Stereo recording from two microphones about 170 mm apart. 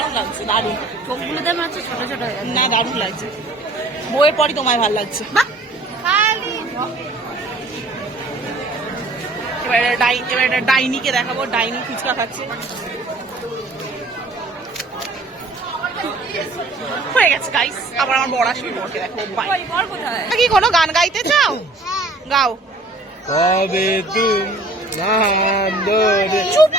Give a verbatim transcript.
লাগছে দারুণ। চোখগুলো তো মনে হচ্ছে ছোট ছোট হয়ে গেছে। না দারুণ লাগছে, বইয়ের পরই তোমায় ভালো লাগছে। এবারে এবারে ডাইনিকে দেখাবো, ডাইনি ফুচকা খাচ্ছে। হয়ে গেছে গাইস, আবার আমার বড় আসবে, বরকে দেখো। বর কোথায়? কি কোনো গান গাইতে চাও? গাও। তবে তুমি চুপ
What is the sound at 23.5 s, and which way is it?
Music, 65° left (ahead or behind).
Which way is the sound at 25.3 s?
65° left (ahead or behind).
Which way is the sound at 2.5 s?
50° left (ahead or behind).